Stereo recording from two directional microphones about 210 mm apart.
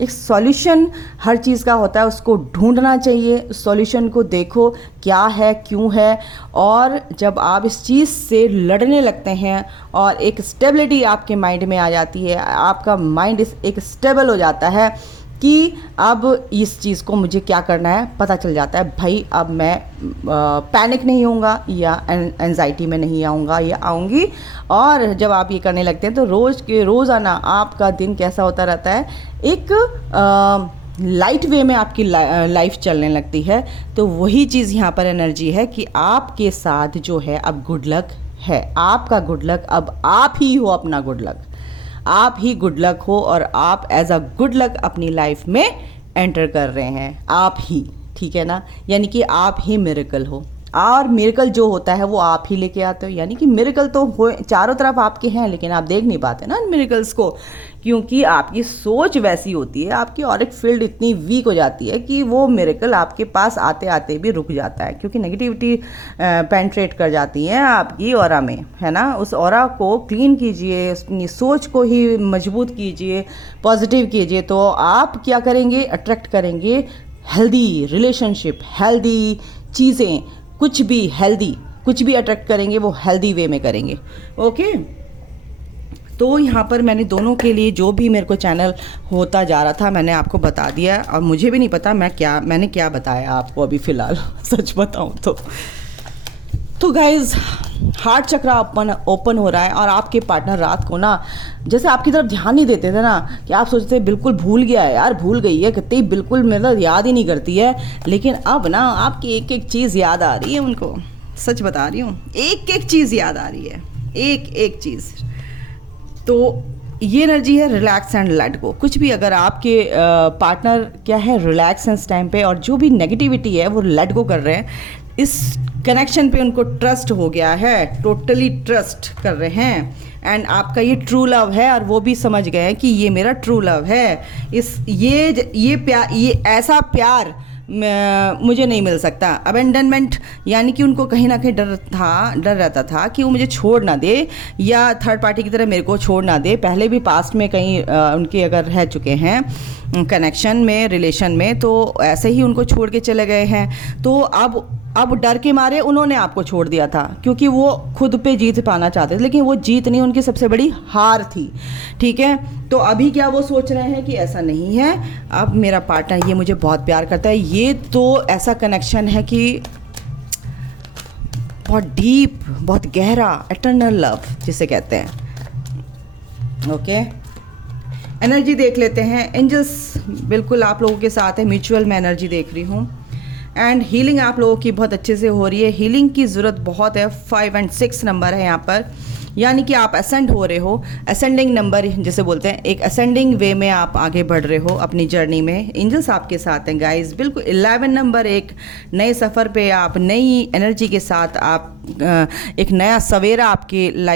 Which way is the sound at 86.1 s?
45° right (ahead or behind).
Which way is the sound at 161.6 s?
35° right (ahead or behind).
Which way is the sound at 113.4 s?
40° right (ahead or behind).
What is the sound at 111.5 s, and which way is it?
A woman's voice, 45° right (ahead or behind).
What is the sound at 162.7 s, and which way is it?
A woman's voice, 50° right (ahead or behind).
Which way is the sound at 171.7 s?
40° right (ahead or behind).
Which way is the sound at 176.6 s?
20° right (ahead or behind).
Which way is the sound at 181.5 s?
50° right (ahead or behind).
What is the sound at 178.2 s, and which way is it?
A woman's voice, 45° right (ahead or behind).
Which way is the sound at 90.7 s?
40° right (ahead or behind).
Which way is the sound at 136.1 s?
45° right (ahead or behind).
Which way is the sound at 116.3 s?
45° right (ahead or behind).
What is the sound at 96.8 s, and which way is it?
A woman's voice, 30° right (ahead or behind).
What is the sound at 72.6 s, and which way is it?
Speech, centre (ahead or behind).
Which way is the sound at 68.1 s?
10° right (ahead or behind).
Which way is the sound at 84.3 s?
50° right (ahead or behind).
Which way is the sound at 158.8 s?
30° right (ahead or behind).